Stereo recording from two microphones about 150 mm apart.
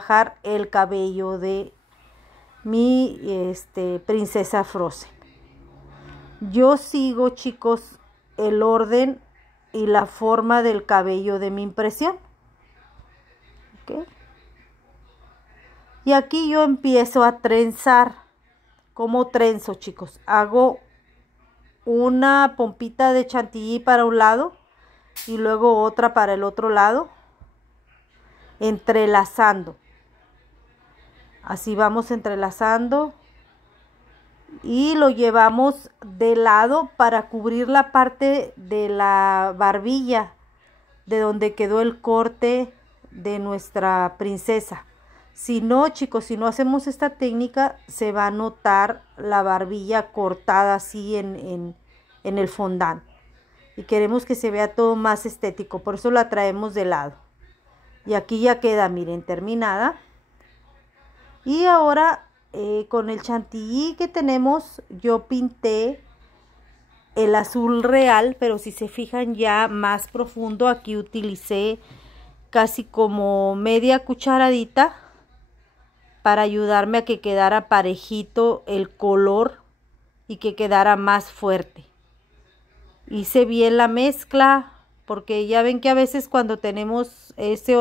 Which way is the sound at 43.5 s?
20° right (ahead or behind).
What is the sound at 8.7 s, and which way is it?
Speech, 25° right (ahead or behind).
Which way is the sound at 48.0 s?
20° right (ahead or behind).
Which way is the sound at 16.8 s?
15° right (ahead or behind).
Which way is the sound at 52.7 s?
15° right (ahead or behind).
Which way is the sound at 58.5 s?
20° right (ahead or behind).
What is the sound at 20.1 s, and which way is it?
A woman's voice, 15° right (ahead or behind).